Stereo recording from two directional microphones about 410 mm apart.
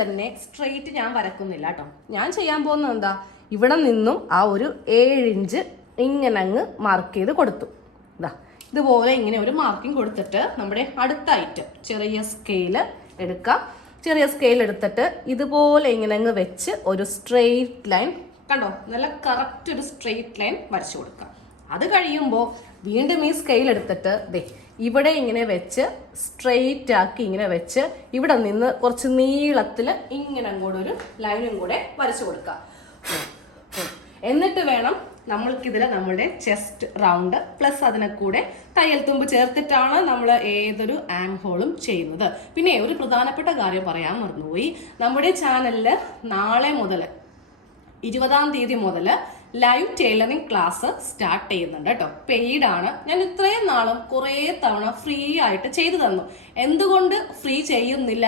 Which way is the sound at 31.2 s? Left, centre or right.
Centre.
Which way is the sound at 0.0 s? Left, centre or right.
Centre.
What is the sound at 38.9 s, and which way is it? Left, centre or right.
A woman's voice, centre.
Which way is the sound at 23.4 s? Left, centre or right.
Centre.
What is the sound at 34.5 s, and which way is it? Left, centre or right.
A woman's voice, centre.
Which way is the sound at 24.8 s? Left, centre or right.
Centre.